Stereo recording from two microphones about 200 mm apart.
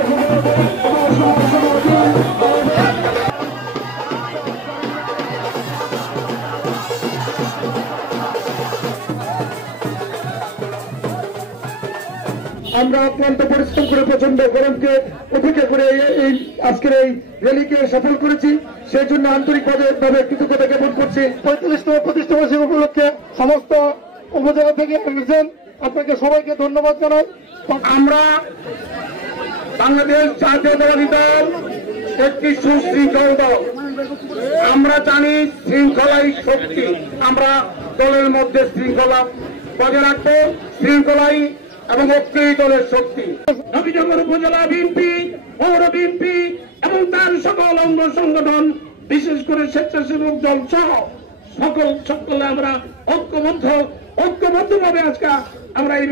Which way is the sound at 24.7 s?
40° left (ahead or behind).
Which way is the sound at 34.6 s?
55° left (ahead or behind).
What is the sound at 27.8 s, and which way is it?
A man's voice, 55° left (ahead or behind).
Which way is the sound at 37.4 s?
55° left (ahead or behind).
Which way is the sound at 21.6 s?
45° left (ahead or behind).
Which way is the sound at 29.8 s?
60° left (ahead or behind).